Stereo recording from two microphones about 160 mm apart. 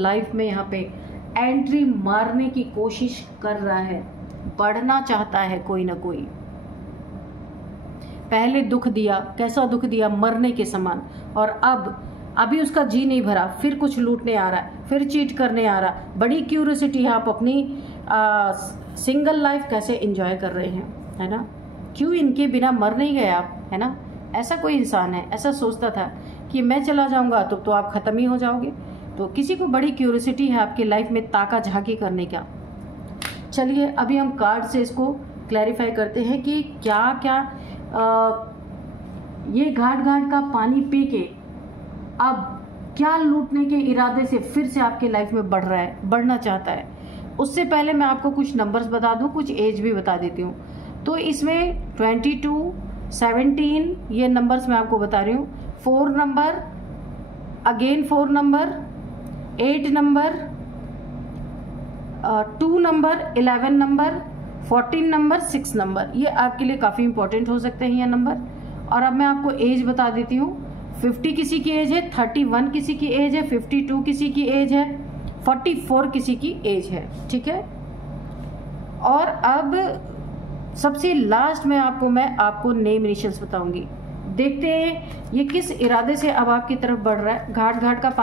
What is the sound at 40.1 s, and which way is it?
A woman's voice, 65° right (ahead or behind).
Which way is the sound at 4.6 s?
60° right (ahead or behind).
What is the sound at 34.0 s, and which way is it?
A woman's voice, 45° right (ahead or behind).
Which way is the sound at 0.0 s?
45° right (ahead or behind).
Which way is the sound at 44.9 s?
70° right (ahead or behind).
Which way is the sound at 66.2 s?
35° right (ahead or behind).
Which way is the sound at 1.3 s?
65° right (ahead or behind).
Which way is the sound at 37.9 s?
60° right (ahead or behind).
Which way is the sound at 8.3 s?
45° right (ahead or behind).